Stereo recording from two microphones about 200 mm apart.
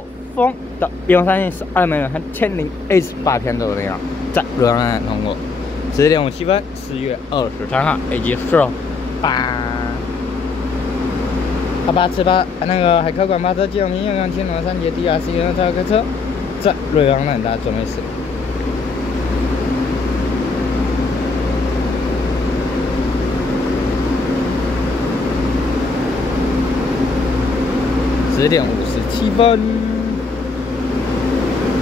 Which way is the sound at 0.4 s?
10° left (ahead or behind).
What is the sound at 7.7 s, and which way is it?
Speech, 5° left (ahead or behind).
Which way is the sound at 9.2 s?
20° left (ahead or behind).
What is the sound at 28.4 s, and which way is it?
Speech, 15° left (ahead or behind).